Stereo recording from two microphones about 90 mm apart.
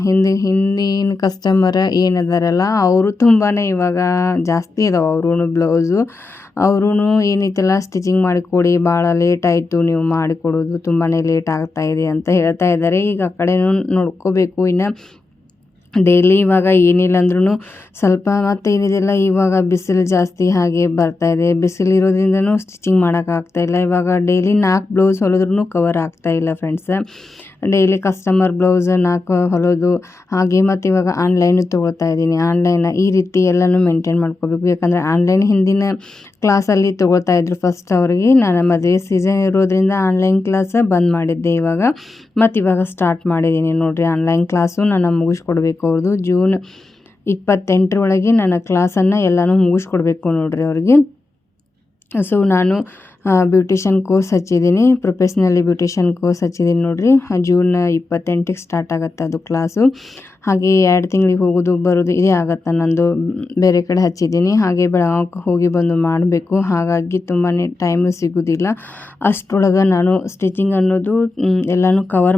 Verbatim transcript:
ಹಿಂದಿ ಹಿಂದಿನ ಕಸ್ಟಮರ್ ಏನದಾರಲ್ಲ ಅವರು ತುಂಬಾ ಇವಾಗ ಜಾಸ್ತಿ ಇದಾವೆ ಅವ್ರೂ ಬ್ಲೌಸು. ಅವ್ರೂ ಏನೈತಲ್ಲ ಸ್ಟಿಚಿಂಗ್ ಮಾಡಿಕೊಡಿ, ಭಾಳ ಲೇಟ್ ಆಯಿತು ನೀವು ಮಾಡಿಕೊಡೋದು, ತುಂಬಾ ಲೇಟ್ ಆಗ್ತಾಯಿದೆ ಅಂತ ಹೇಳ್ತಾ ಇದ್ದಾರೆ. ಈಗ ಆ ಕಡೆನೂ ನೋಡ್ಕೋಬೇಕು. ಇನ್ನು ಡೈಲಿ ಇವಾಗ ಏನಿಲ್ಲ ಅಂದ್ರೂ ಸ್ವಲ್ಪ ಮತ್ತು ಏನಿದೆಲ್ಲ ಇವಾಗ ಬಿಸಿಲು ಜಾಸ್ತಿ ಹಾಗೆ ಬರ್ತಾಯಿದೆ. ಬಿಸಿಲು ಇರೋದ್ರಿಂದನೂ ಸ್ಟಿಚಿಂಗ್ ಮಾಡೋಕ್ಕಾಗ್ತಾಯಿಲ್ಲ. ಇವಾಗ ಡೈಲಿ ನಾಲ್ಕು ಬ್ಲೌಸ್ ಹೊಲಿದ್ರೂ ಕವರ್ ಆಗ್ತಾಯಿಲ್ಲ ಫ್ರೆಂಡ್ಸ್. ಡೈಲಿ ಕಸ್ಟಮರ್ ಬ್ಲೌಸ್ ನಾಲ್ಕು ಹೊಲೋದು ಹಾಗೆ. ಮತ್ತು ಇವಾಗ ಆನ್ಲೈನು ತೊಗೊಳ್ತಾ ಇದ್ದೀನಿ. ಆನ್ಲೈನ್ ಈ ರೀತಿ ಎಲ್ಲನೂ ಮೇಂಟೈನ್ ಮಾಡ್ಕೋಬೇಕು. ಯಾಕಂದರೆ ಆನ್ಲೈನ್ ಹಿಂದಿನ ಕ್ಲಾಸಲ್ಲಿ ತೊಗೊಳ್ತಾ ಇದ್ರು ಫಸ್ಟ್ ಅವ್ರಿಗೆ. ನಾನು ಮದುವೆ ಸೀಸನ್ ಇರೋದ್ರಿಂದ ಆನ್ಲೈನ್ ಕ್ಲಾಸ್ ಬಂದ್ ಮಾಡಿದ್ದೆ ಇವಾಗ. ಮತ್ತು ಇವಾಗ ಸ್ಟಾರ್ಟ್ ಮಾಡಿದ್ದೀನಿ ನೋಡಿರಿ ಆನ್ಲೈನ್ ಕ್ಲಾಸು. ನಾನು ಮುಗಿಸ್ಕೊಡ್ಬೇಕು ಅವ್ರದ್ದು. ಜೂನ್ ಇಪ್ಪತ್ತೆಂಟರೊಳಗೆ ನನ್ನ ಕ್ಲಾಸನ್ನು ಎಲ್ಲನೂ ಮುಗಿಸ್ಕೊಡ್ಬೇಕು ನೋಡಿರಿ ಅವ್ರಿಗೆ. ಸೊ ನಾನು beautician course ಹಚ್ಚಿದ್ದೀನಿ, professionally beautician course ಹಚ್ಚಿದ್ದೀನಿ ನೋಡಿರಿ. ಜೂನ್ ಇಪ್ಪತ್ತೆಂಟಕ್ಕೆ ಸ್ಟಾರ್ಟ್ ಆಗುತ್ತೆ ಅದು ಕ್ಲಾಸು. ಹಾಗೆ ಎರಡು ತಿಂಗಳಿಗೆ ಹೋಗೋದು ಬರೋದು ಇದೇ ಆಗುತ್ತೆ ನಂದು. ಬೇರೆ ಕಡೆ ಹಚ್ಚಿದ್ದೀನಿ, ಹಾಗೆ ಬೆಳಗಾವಿಗೆ ಹೋಗಿ ಬಂದು ಮಾಡಬೇಕು. ಹಾಗಾಗಿ ತುಂಬಾ ಟೈಮು ಸಿಗೋದಿಲ್ಲ. ಅಷ್ಟರೊಳಗೆ ನಾನು ಸ್ಟಿಚಿಂಗ್ ಅನ್ನೋದು ಎಲ್ಲನೂ ಕವರ್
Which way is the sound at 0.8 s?
45° left (ahead or behind).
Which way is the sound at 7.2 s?
35° left (ahead or behind).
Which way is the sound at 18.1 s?
35° left (ahead or behind).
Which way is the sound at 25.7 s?
25° left (ahead or behind).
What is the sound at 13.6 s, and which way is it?
Speech, 15° left (ahead or behind).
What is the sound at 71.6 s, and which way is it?
Speech, 30° left (ahead or behind).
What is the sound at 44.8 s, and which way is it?
Speech, 20° left (ahead or behind).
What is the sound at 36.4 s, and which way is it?
Speech, 35° left (ahead or behind).